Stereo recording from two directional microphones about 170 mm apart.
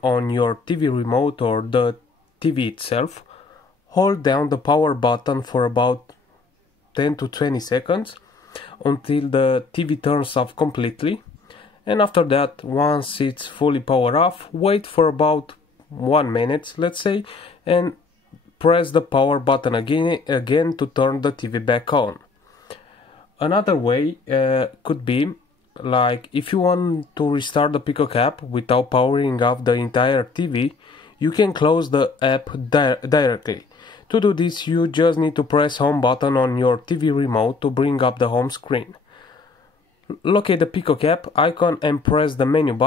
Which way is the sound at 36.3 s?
10° left (ahead or behind).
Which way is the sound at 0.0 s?
25° left (ahead or behind).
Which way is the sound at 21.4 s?
25° left (ahead or behind).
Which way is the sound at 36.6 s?
30° left (ahead or behind).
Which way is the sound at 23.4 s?
30° left (ahead or behind).